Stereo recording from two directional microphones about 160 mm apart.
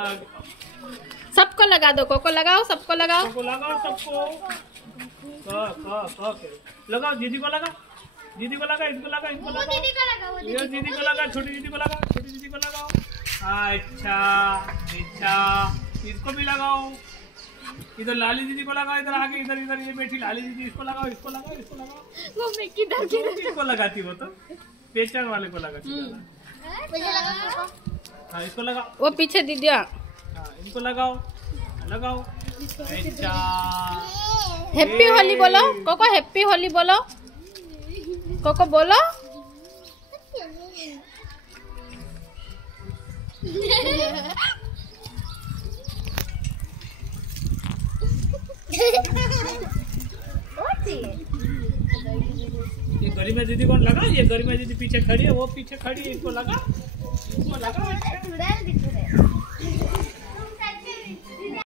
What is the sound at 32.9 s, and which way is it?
A woman's voice, 10° left (ahead or behind).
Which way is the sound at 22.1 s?
10° right (ahead or behind).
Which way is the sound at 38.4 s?
Centre (ahead or behind).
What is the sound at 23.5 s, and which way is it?
Speech, 20° left (ahead or behind).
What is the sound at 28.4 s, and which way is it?
A woman's voice, 15° left (ahead or behind).